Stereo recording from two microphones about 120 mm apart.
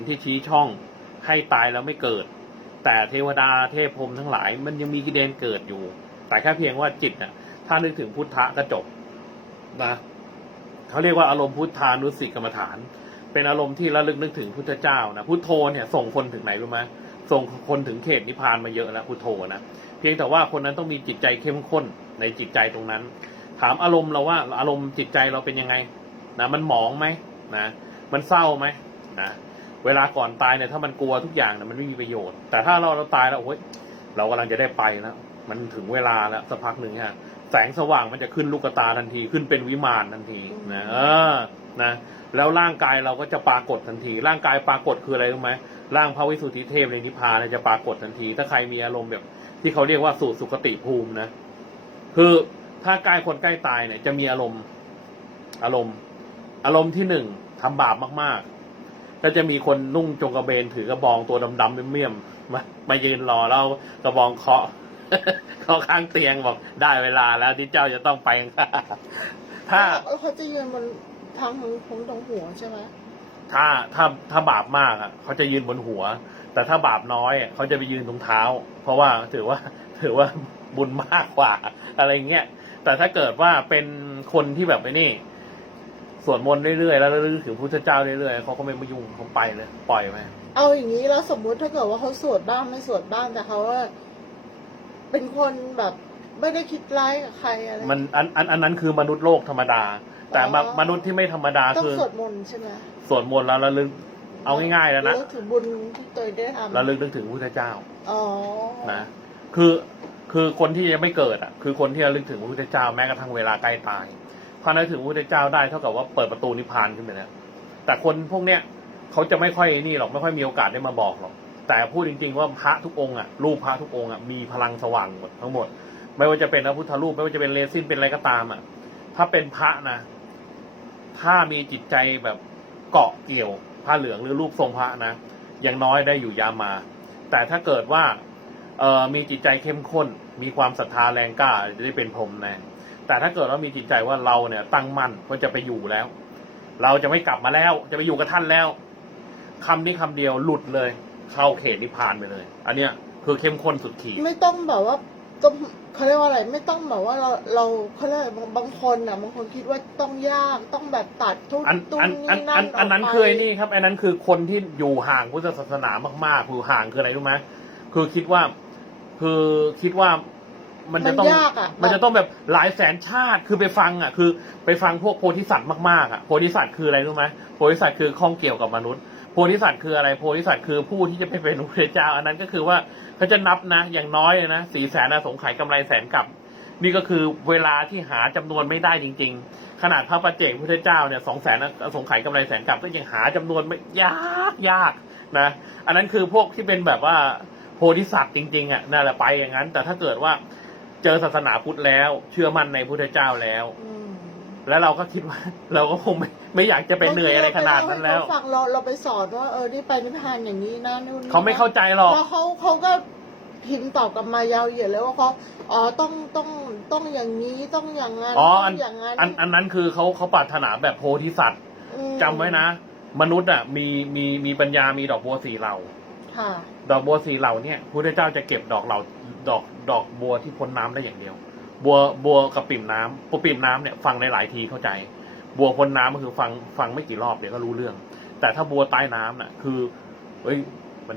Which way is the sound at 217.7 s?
45° left (ahead or behind).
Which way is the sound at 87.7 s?
30° right (ahead or behind).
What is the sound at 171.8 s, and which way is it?
Speech, 35° right (ahead or behind).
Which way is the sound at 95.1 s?
45° left (ahead or behind).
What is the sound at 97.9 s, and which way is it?
A man's voice, 35° right (ahead or behind).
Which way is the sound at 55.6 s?
30° right (ahead or behind).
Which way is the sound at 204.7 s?
35° right (ahead or behind).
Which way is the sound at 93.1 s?
45° left (ahead or behind).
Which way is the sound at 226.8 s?
35° right (ahead or behind).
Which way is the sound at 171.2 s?
40° left (ahead or behind).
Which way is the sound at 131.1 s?
35° right (ahead or behind).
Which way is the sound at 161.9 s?
35° right (ahead or behind).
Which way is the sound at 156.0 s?
40° left (ahead or behind).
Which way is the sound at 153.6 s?
35° right (ahead or behind).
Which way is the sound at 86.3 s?
30° right (ahead or behind).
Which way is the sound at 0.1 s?
35° right (ahead or behind).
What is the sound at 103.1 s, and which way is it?
A man's voice, 40° right (ahead or behind).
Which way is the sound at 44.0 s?
35° right (ahead or behind).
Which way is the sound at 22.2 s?
35° right (ahead or behind).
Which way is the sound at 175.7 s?
35° right (ahead or behind).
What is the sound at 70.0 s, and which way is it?
A woman's voice, 40° left (ahead or behind).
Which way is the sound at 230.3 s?
35° right (ahead or behind).